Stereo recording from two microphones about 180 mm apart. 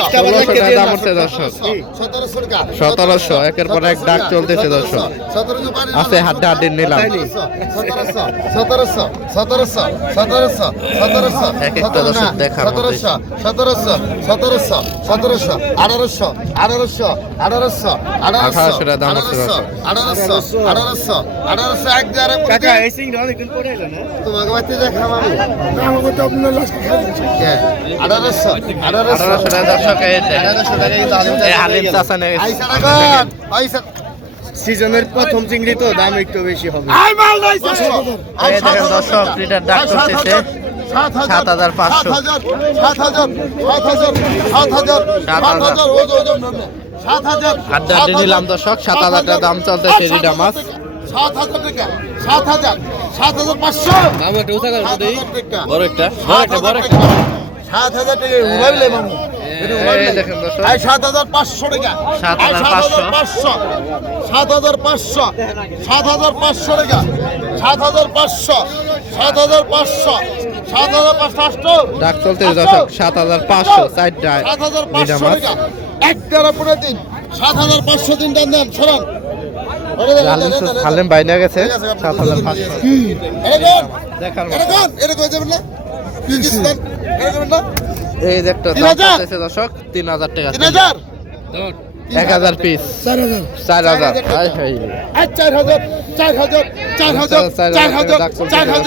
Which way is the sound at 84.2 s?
5° left (ahead or behind).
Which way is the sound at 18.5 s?
35° left (ahead or behind).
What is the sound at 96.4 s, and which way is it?
Speech, 60° right (ahead or behind).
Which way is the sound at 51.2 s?
25° right (ahead or behind).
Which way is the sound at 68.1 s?
40° right (ahead or behind).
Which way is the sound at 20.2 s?
65° right (ahead or behind).